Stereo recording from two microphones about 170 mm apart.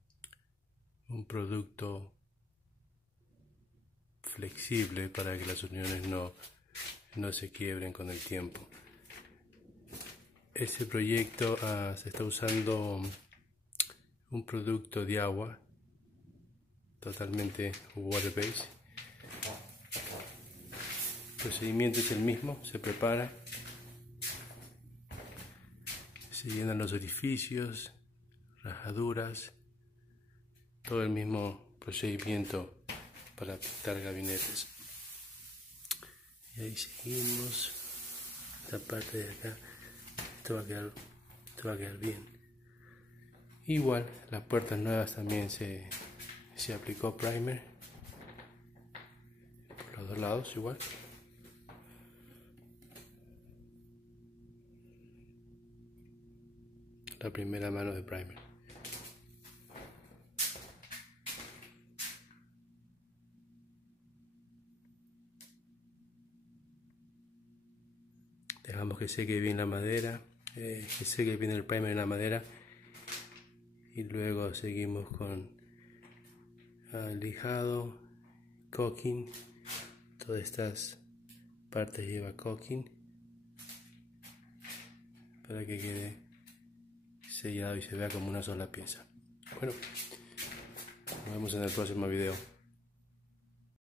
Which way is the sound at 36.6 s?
Centre (ahead or behind).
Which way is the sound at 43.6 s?
10° left (ahead or behind).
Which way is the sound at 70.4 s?
15° left (ahead or behind).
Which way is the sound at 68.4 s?
15° left (ahead or behind).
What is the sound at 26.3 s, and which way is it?
Speech, 15° left (ahead or behind).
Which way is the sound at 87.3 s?
10° left (ahead or behind).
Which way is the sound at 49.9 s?
10° left (ahead or behind).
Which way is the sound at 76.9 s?
20° left (ahead or behind).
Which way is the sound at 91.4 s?
10° left (ahead or behind).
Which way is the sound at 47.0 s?
15° left (ahead or behind).